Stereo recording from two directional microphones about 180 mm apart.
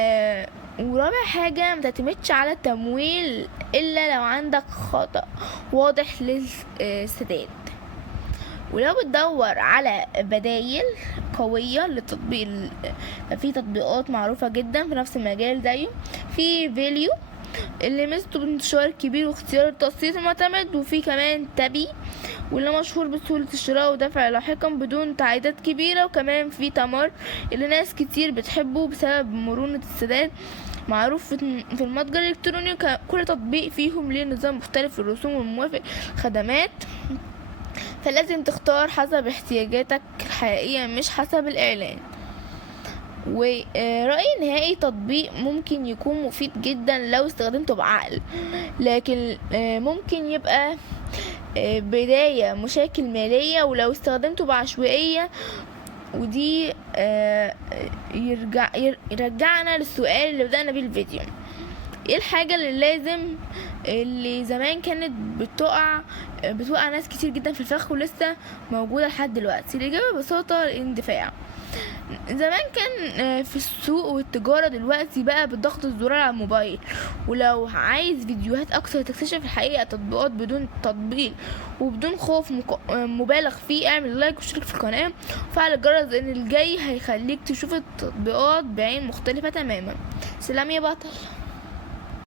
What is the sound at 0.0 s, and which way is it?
A woman's voice, 50° right (ahead or behind).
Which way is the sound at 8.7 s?
50° right (ahead or behind).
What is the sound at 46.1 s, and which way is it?
A woman's voice, 40° right (ahead or behind).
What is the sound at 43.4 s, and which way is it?
A woman's voice, 40° right (ahead or behind).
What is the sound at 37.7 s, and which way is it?
Speech, 40° right (ahead or behind).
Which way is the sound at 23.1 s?
50° right (ahead or behind).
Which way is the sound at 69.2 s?
55° right (ahead or behind).